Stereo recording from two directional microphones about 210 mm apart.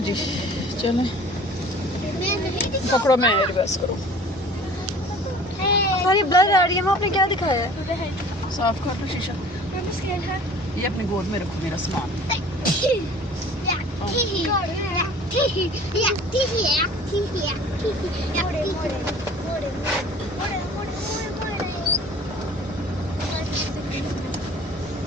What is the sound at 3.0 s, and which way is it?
Speech, 20° left (ahead or behind).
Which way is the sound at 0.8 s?
25° left (ahead or behind).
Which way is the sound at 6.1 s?
20° left (ahead or behind).